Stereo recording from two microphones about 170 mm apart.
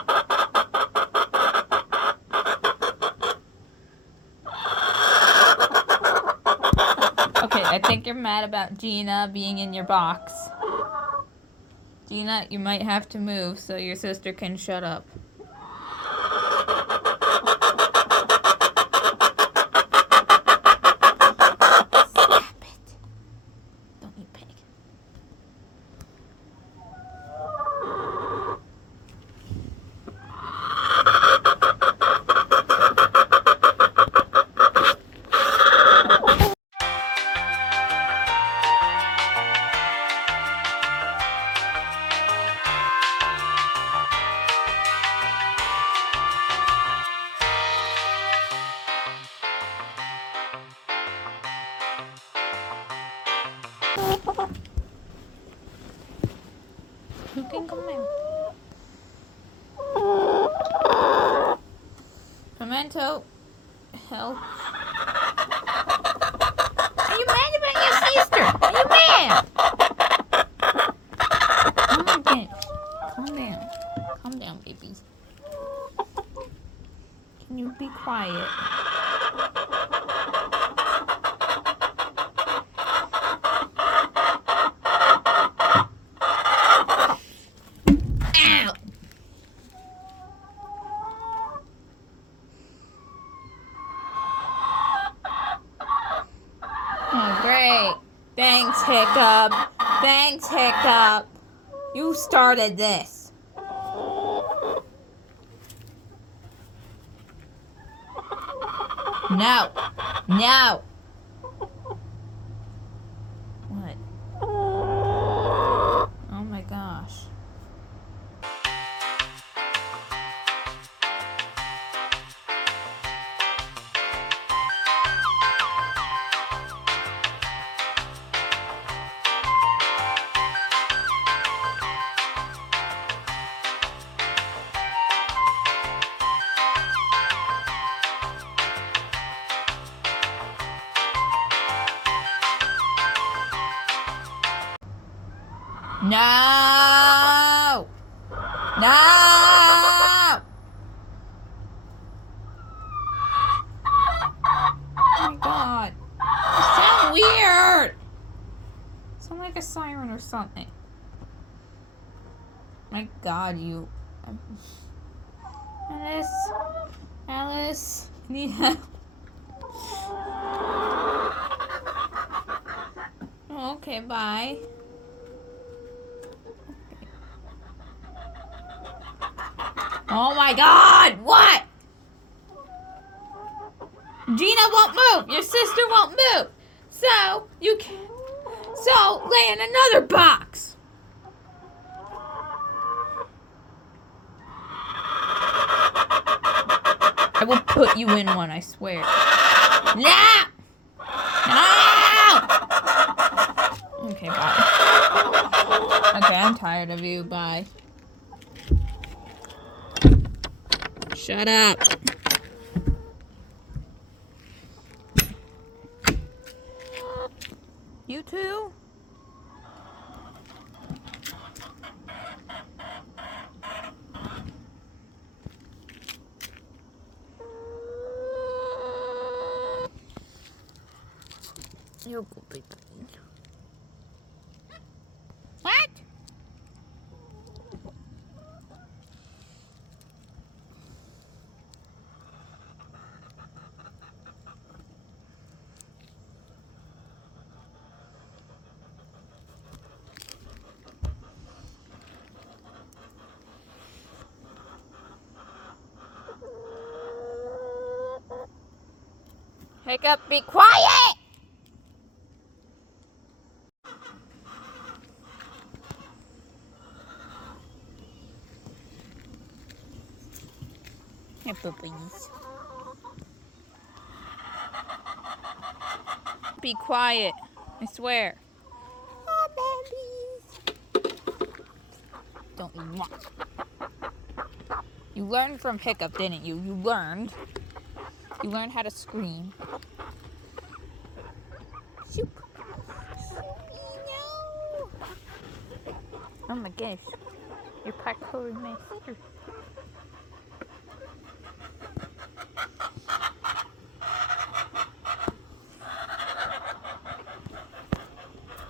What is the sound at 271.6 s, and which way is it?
Speech, 15° right (ahead or behind).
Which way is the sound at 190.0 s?
10° right (ahead or behind).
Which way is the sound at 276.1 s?
5° right (ahead or behind).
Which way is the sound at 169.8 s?
40° left (ahead or behind).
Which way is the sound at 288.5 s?
25° right (ahead or behind).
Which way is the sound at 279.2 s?
20° right (ahead or behind).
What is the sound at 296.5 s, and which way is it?
Speech, 15° right (ahead or behind).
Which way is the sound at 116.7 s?
25° right (ahead or behind).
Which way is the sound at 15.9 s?
25° left (ahead or behind).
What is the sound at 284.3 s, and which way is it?
Fowl, 15° right (ahead or behind).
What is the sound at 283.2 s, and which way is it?
Fowl, centre (ahead or behind).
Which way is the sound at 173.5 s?
10° right (ahead or behind).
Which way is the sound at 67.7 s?
Centre (ahead or behind).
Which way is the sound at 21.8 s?
35° right (ahead or behind).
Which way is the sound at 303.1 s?
50° right (ahead or behind).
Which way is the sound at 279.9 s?
15° right (ahead or behind).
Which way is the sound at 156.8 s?
20° right (ahead or behind).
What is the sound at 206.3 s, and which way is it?
Speech, 20° right (ahead or behind).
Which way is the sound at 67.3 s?
10° right (ahead or behind).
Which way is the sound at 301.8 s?
15° right (ahead or behind).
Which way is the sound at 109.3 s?
Centre (ahead or behind).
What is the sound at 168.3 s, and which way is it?
A woman's voice, 15° right (ahead or behind).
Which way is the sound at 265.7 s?
90° left.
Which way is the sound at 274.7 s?
5° right (ahead or behind).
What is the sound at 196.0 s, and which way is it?
Chicken, 5° right (ahead or behind).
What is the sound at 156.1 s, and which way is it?
Chicken, 5° left (ahead or behind).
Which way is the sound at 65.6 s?
Centre (ahead or behind).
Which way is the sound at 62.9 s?
20° right (ahead or behind).